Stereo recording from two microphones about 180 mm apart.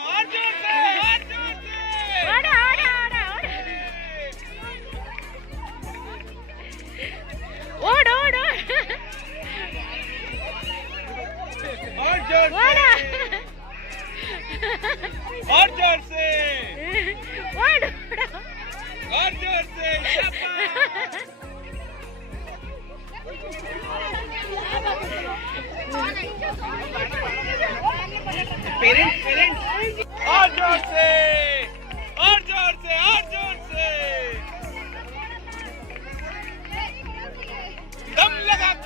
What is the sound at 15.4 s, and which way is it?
Music, 60° right (ahead or behind).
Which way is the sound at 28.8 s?
70° right (ahead or behind).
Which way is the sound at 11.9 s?
65° right (ahead or behind).